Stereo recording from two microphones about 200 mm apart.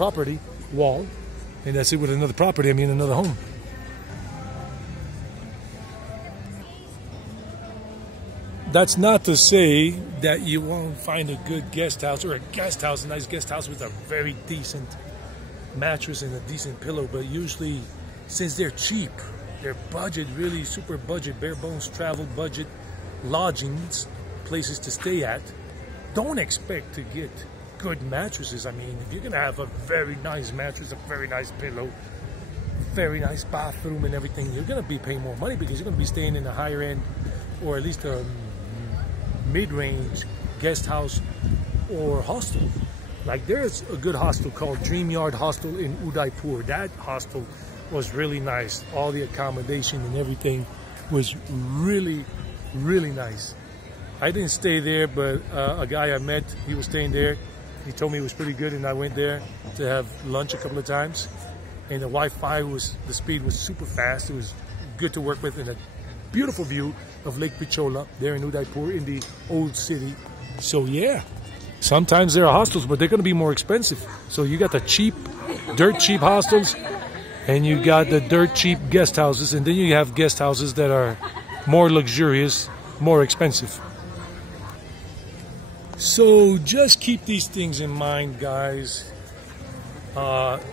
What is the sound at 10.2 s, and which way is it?
Speech, 60° right (ahead or behind).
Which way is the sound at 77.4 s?
Centre (ahead or behind).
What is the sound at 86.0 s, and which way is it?
Speech, 60° right (ahead or behind).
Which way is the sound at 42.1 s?
25° right (ahead or behind).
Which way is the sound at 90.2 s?
25° right (ahead or behind).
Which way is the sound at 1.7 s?
60° right (ahead or behind).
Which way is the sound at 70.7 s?
35° right (ahead or behind).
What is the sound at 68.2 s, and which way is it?
Speech, 15° right (ahead or behind).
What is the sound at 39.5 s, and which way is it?
Speech, 20° right (ahead or behind).